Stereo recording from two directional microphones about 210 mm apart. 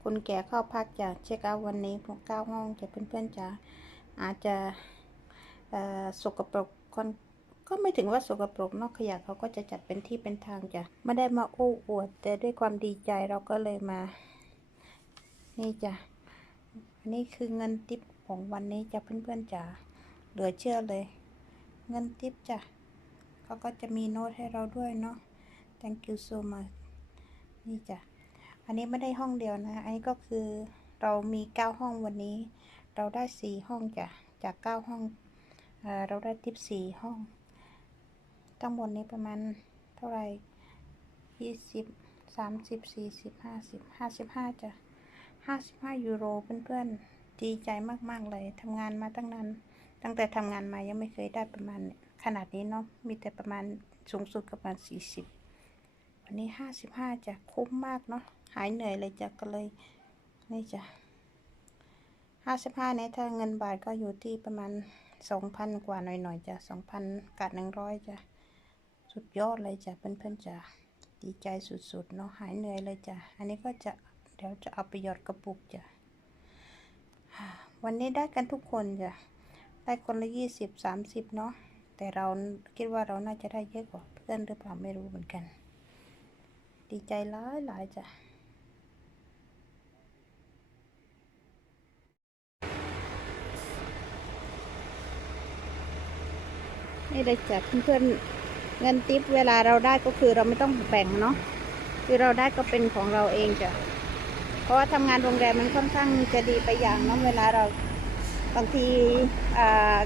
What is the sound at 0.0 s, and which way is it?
Speech, 5° right (ahead or behind).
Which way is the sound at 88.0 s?
Centre (ahead or behind).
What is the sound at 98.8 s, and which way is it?
Speech, 15° right (ahead or behind).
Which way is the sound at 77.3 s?
Centre (ahead or behind).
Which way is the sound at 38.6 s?
Centre (ahead or behind).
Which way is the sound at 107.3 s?
15° right (ahead or behind).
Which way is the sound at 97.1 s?
10° right (ahead or behind).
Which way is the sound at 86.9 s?
Centre (ahead or behind).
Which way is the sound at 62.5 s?
Centre (ahead or behind).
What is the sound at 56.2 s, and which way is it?
A woman's voice, centre (ahead or behind).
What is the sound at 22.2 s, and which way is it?
A woman's voice, centre (ahead or behind).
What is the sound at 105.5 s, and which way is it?
Speech, 45° right (ahead or behind).